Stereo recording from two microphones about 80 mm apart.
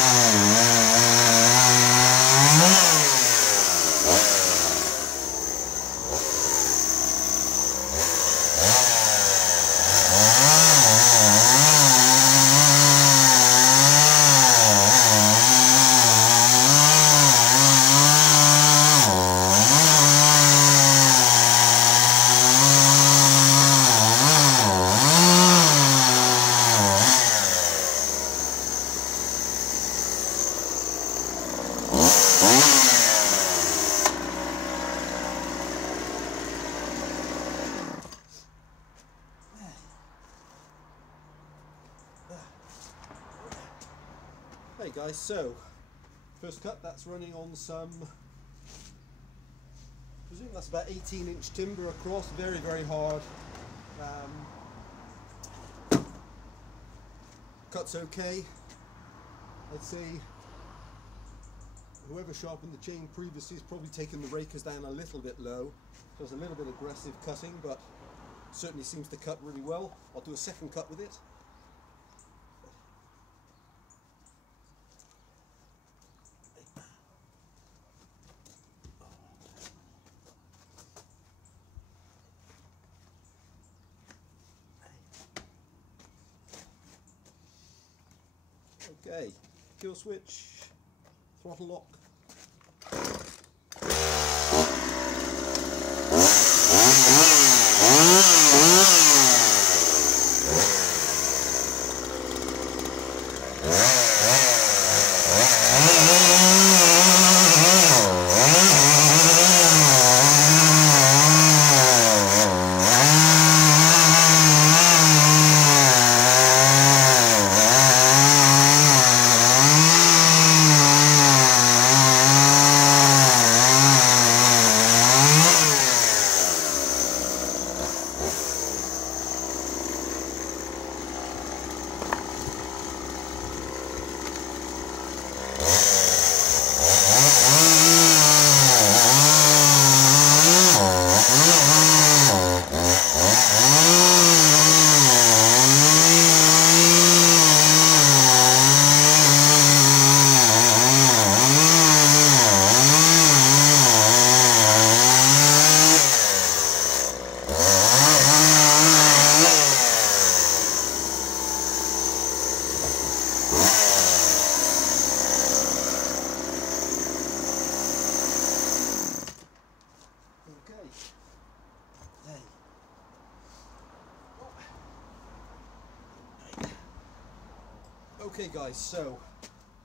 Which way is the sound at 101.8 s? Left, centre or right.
Centre.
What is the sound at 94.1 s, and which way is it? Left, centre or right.
Chainsaw, centre.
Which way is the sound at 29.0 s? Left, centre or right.
Centre.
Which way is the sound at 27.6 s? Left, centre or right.
Centre.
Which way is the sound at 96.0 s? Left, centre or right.
Centre.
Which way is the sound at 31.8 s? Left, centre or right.
Centre.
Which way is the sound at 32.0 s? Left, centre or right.
Left.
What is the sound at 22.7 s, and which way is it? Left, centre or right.
Chainsaw, left.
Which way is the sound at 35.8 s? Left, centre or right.
Centre.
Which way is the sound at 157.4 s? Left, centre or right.
Centre.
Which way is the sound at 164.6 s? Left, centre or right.
Centre.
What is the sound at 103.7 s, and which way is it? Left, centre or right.
Chainsaw, centre.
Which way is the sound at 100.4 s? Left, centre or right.
Centre.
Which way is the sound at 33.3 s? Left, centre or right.
Centre.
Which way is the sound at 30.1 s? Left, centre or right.
Centre.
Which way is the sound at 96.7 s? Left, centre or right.
Centre.